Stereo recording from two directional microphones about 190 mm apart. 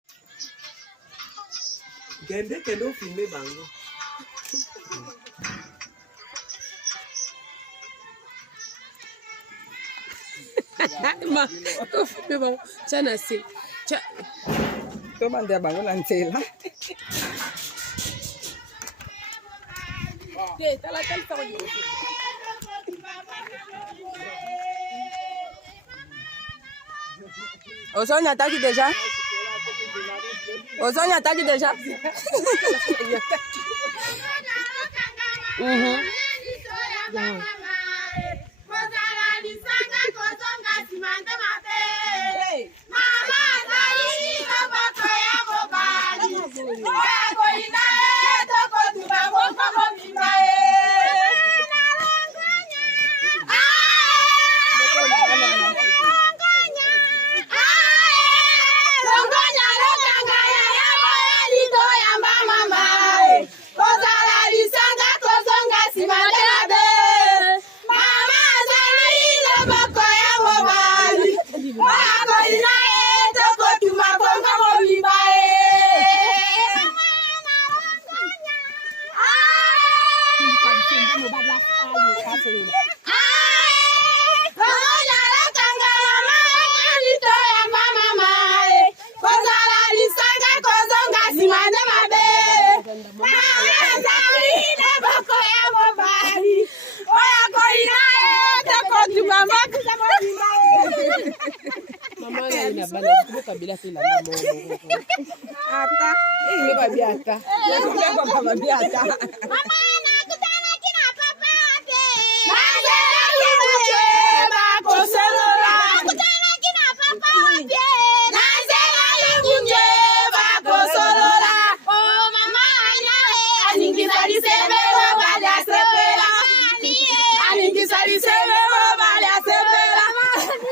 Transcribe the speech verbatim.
Kende kendo filme bango. Ma, to filme bango. Chana si. Cha. To mande bango lancela. Ke, tala tala tala. Ozo n'attaque déjà? Ozo n'attaque déjà? Mhm. Kabila kila mambo. Ata, eh babi ata. Kwa babi ata. Mama nakutana kina papa ate. Mazera kibuche ba koselola. Nakutana kina papa ate. Mazera kibuche ba koselola. Oh mama ana aningisali sebe wa bala sepela. Aningisali sebe wa bala sepela.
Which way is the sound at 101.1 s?
15° right (ahead or behind).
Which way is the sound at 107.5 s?
25° right (ahead or behind).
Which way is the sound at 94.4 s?
35° left (ahead or behind).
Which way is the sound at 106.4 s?
45° left (ahead or behind).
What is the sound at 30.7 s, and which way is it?
Speech, 15° right (ahead or behind).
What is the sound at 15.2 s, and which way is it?
Speech, 50° left (ahead or behind).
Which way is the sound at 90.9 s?
15° right (ahead or behind).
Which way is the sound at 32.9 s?
45° right (ahead or behind).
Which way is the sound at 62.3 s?
15° left (ahead or behind).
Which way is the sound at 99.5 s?
5° left (ahead or behind).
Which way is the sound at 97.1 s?
15° left (ahead or behind).